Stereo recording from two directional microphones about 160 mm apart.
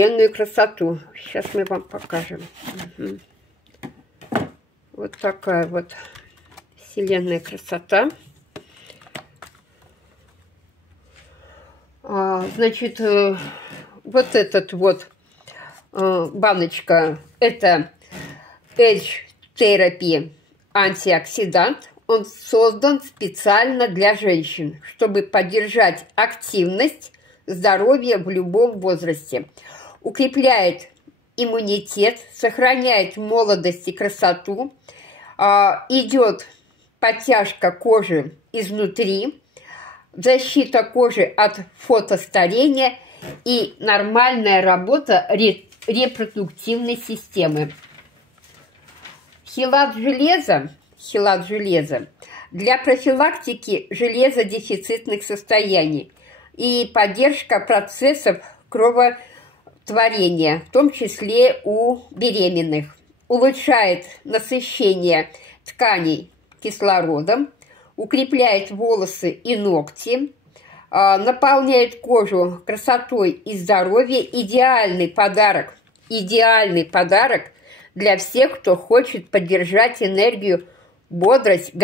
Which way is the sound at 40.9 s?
30° left (ahead or behind).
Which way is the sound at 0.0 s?
15° left (ahead or behind).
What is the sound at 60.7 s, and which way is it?
A woman's voice, 30° left (ahead or behind).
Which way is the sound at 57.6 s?
30° left (ahead or behind).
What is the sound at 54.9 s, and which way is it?
Speech, 30° left (ahead or behind).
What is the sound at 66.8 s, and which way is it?
A woman's voice, 35° left (ahead or behind).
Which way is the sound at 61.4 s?
35° left (ahead or behind).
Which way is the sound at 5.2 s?
10° left (ahead or behind).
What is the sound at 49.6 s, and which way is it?
A woman's voice, 20° left (ahead or behind).